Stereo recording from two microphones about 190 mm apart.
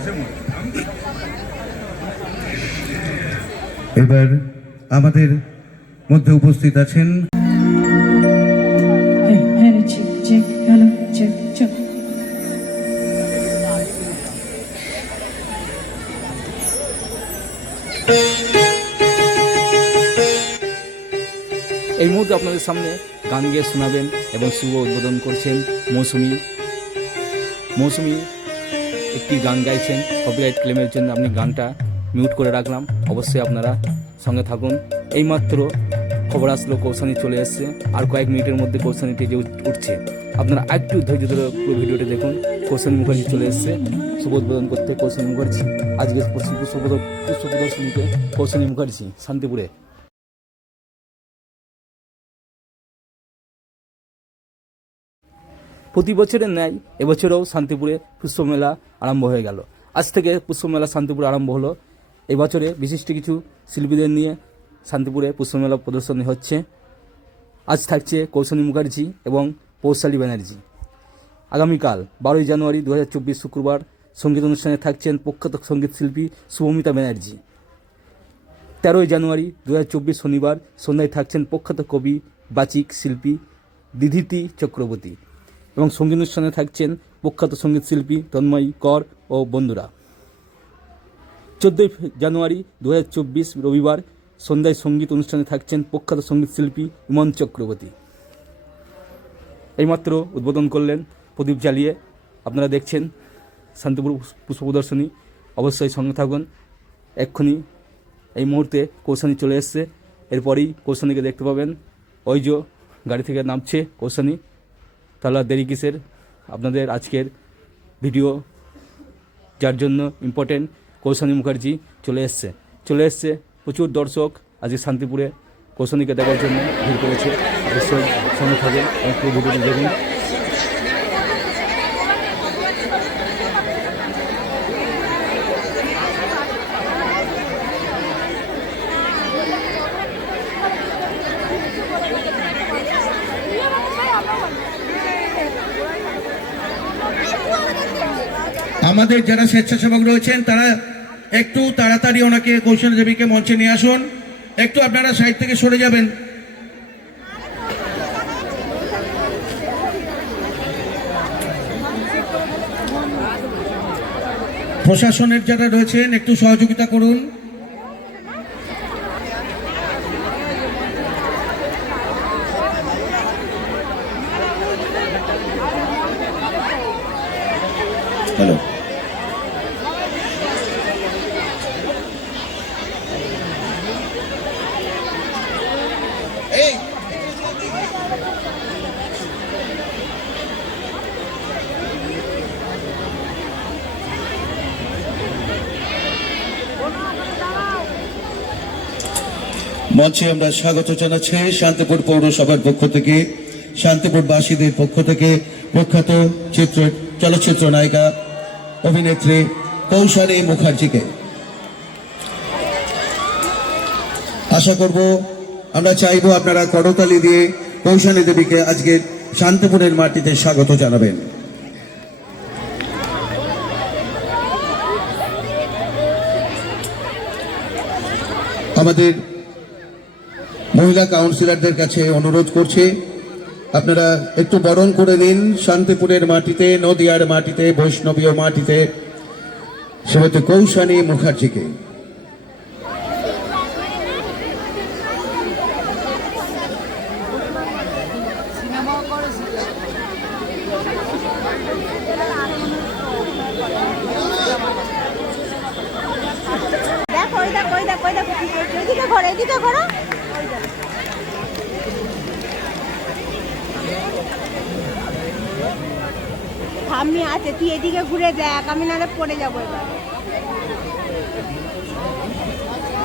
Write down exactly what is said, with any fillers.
এবার আমাদের মধ্যে উপস্থিত আছেন এই মুহূর্তে আপনাদের সামনে গান গেয়ে শোনাবেন এবং শুভ উদ্বোধন করছেন মৌসুমী। মৌসুমী একটি গান গাইছেন, কপিরাইট ক্লেমের জন্য আপনি গানটা মিউট করে রাখলাম, অবশ্যই আপনারা সঙ্গে থাকুন। এইমাত্র খবর আসলো কৌশানী চলে এসছে, আর কয়েক মিনিটের মধ্যে কৌশানীটি যে উঠছে, আপনারা একটু ধৈর্য ধরে পুরো ভিডিওটি দেখুন। কৌশানী মুখার্জি চলে এসছে শুভ উদ্বোধন করতে। কৌশানী মুখার্জি আজকে পুষ্প প্রদর্শনীতে কৌশানী মুখার্জি শান্তিপুরে। প্রতি বছরের ন্যায় এবছরেও শান্তিপুরে পুষ্পমেলা আরম্ভ হয়ে গেল। আজ থেকে পুষ্পমেলা শান্তিপুরে আরম্ভ হলো। এবছরে বিশিষ্ট কিছু শিল্পীদের নিয়ে শান্তিপুরে পুষ্পমেলা প্রদর্শনী হচ্ছে। আজ থাকছে কৌশানী মুখার্জি এবং পৌশালী ব্যানার্জি। আগামীকাল বারোই জানুয়ারি দু হাজার চব্বিশ শুক্রবার সঙ্গীত অনুষ্ঠানে থাকছেন প্রখ্যাত সঙ্গীত শিল্পী শুভমিতা ব্যানার্জি। তেরোই জানুয়ারি দু হাজার চব্বিশ শনিবার সন্ধ্যায় থাকছেন প্রখ্যাত কবি বাচিক শিল্পী দিধিতি চক্রবর্তী এবং সঙ্গীত অনুষ্ঠানে থাকছেন প্রখ্যাত সঙ্গীত শিল্পী তন্ময় কর ও বন্ধুরা। চোদ্দোই জানুয়ারি দু হাজার চব্বিশ রবিবার সন্ধ্যায় সঙ্গীত অনুষ্ঠানে থাকছেন প্রখ্যাত সঙ্গীত শিল্পী ইমন চক্রবর্তী। এইমাত্র উদ্বোধন করলেন প্রদীপ জ্বালিয়ে। আপনারা দেখছেন শান্তিপুর পুষ্প প্রদর্শনী, অবশ্যই সঙ্গে থাকুন। এক্ষুনি এই মুহূর্তে কৌশানী চলে এসছে, এরপরেই কৌশানীকে দেখতে পাবেন। ওই যে গাড়ি থেকে নামছে কৌশানী। তাহলে দেরি কিসের? আপনাদের আজকের ভিডিও যার জন্য ইম্পর্টেন্ট, কৌশানী মুখার্জি চলে এসছে চলে এসছে প্রচুর দর্শক আজকে শান্তিপুরে কৌশানীকে দেখার জন্য ভিড় করেছে। অবশ্যই সঙ্গে থাকেন এবং পুরো ভিডিওটি দেখুন। আমাদের যারা স্বেচ্ছাসেবক রয়েছেন তারা একটু তাড়াতাড়ি ওনাকে কৌশানী দেবীকে মঞ্চে নিয়ে আসুন। একটু আপনারা সাইড থেকে সরে যাবেন। প্রশাসনের যারা রয়েছেন একটু সহযোগিতা করুন। হ্যালো, মঞ্চে আমরা স্বাগত জানাচ্ছি শান্তিপুর পৌরসভার পক্ষ থেকে, শান্তিপুরবাসীদের পক্ষ থেকে প্রখ্যাত চিত্র চলচ্চিত্র নায়িকা অভিনেত্রী কৌশানী মুখার্জিকে। আশা করব, আমরা চাইব আপনারা করতালি দিয়ে কৌশানী দেবীকে আজকে শান্তিপুরের মাটিতে স্বাগত জানাবেন। আমাদের মহিলা কাউন্সিলরদের কাছে অনুরোধ করছি, আপনারা একটু বরণ করে নিন। শান্তিপুরের মাটিতে, নদিয়ার মাটিতে, বৈষ্ণবীয় মাটিতে শ্রীমতী কৌশানী মুখার্জিকে। আমি আছে, তুই এদিকে ঘুরে দেখ, আমি নাহলে পড়ে যাবো এবার।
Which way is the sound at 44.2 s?
25° right (ahead or behind).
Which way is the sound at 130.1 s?
65° left (ahead or behind).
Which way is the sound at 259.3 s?
25° right (ahead or behind).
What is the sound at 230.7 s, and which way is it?
A man's voice, 25° left (ahead or behind).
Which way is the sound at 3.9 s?
15° left (ahead or behind).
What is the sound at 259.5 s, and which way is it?
Speech, 5° right (ahead or behind).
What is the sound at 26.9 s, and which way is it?
Music, 35° left (ahead or behind).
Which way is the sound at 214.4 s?
25° left (ahead or behind).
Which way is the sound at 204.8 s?
35° left (ahead or behind).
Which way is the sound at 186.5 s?
35° left (ahead or behind).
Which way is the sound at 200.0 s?
35° left (ahead or behind).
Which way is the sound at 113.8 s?
10° right (ahead or behind).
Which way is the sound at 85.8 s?
30° right (ahead or behind).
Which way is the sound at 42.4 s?
35° left (ahead or behind).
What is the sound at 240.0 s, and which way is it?
A man's voice, 25° left (ahead or behind).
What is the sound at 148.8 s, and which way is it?
A man's voice, 65° left (ahead or behind).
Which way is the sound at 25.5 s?
35° left (ahead or behind).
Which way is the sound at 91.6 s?
30° right (ahead or behind).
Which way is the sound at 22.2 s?
20° right (ahead or behind).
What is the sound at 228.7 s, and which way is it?
A man's voice, 25° left (ahead or behind).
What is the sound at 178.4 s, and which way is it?
Chatter, 35° left (ahead or behind).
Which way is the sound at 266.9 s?
Centre (ahead or behind).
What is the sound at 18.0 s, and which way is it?
Music, 35° left (ahead or behind).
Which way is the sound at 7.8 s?
35° left (ahead or behind).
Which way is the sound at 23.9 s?
35° left (ahead or behind).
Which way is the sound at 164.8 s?
45° left (ahead or behind).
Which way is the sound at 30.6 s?
20° right (ahead or behind).